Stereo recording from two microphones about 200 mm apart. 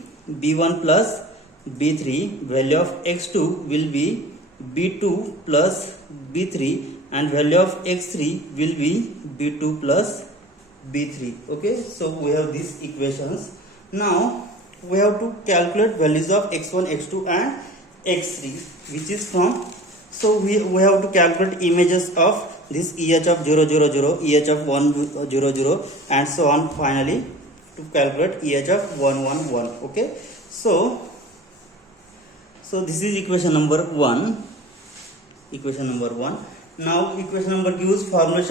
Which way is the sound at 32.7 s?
35° left (ahead or behind).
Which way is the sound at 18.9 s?
45° left (ahead or behind).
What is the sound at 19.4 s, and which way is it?
A man's voice, 40° left (ahead or behind).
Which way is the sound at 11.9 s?
50° left (ahead or behind).